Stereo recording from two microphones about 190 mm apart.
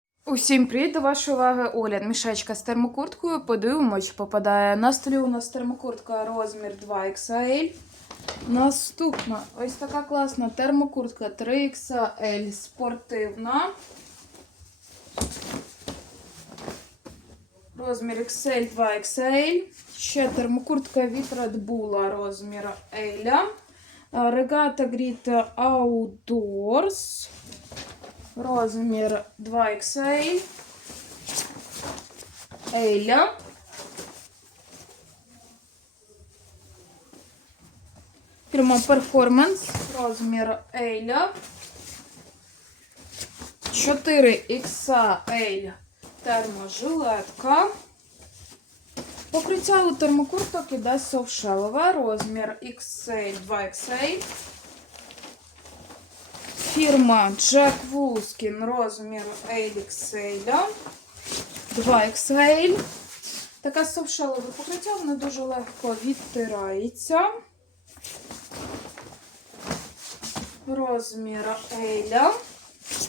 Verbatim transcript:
Усім привіт, до вашої уваги огляд мішечка з термокурткою. Подивимось, що попадає. На столі у нас термокуртка розмір два ікс ель. Наступна ось така класна термокуртка три ікс ель спортивна. Розмір ікс ель, два ікс ель. Ще термокуртка від Red Bull розміру L. Регата Grid Outdoors. Розмір два ікс ель. Еля. Фірма Performance. Розмір Еля. чотири ікс ель. Терможилетка. Покриття у термокурток іде софтшелове. Розмір ікс ель, два ікс ель. Фірма Jack Wolfskin, розмір ель ікс ель, два ікс ель. Таке софтшелове покриття, воно дуже легко відтирається. Розмір ель.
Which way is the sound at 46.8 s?
35° left (ahead or behind).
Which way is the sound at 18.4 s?
35° left (ahead or behind).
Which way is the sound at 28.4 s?
20° left (ahead or behind).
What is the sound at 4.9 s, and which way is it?
Speech, 10° left (ahead or behind).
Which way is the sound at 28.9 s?
40° left (ahead or behind).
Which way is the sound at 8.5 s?
35° left (ahead or behind).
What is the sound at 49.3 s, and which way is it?
Speech, 35° left (ahead or behind).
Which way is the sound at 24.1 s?
35° left (ahead or behind).